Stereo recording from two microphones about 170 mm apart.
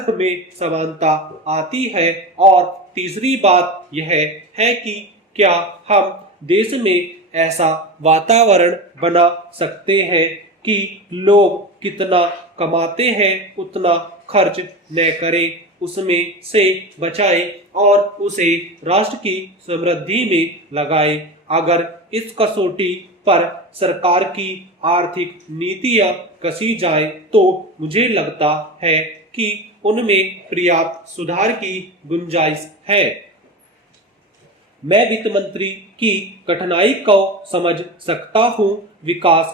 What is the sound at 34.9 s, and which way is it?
Speech, 25° right (ahead or behind).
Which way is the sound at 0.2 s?
40° right (ahead or behind).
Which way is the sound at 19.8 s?
35° right (ahead or behind).